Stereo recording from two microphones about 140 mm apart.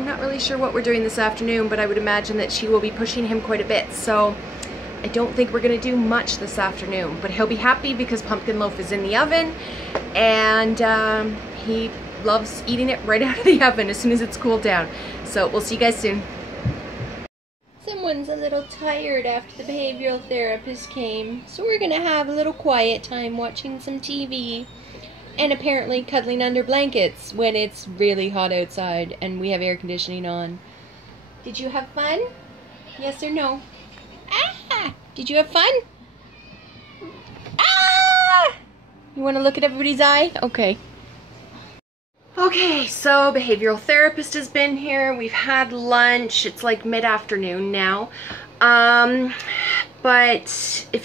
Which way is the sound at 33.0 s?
65° right (ahead or behind).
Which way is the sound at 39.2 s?
15° right (ahead or behind).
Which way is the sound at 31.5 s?
55° right (ahead or behind).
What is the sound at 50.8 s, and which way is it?
Beatboxing, 10° left (ahead or behind).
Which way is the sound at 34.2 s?
50° right (ahead or behind).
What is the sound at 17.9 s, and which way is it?
A woman's voice, 40° right (ahead or behind).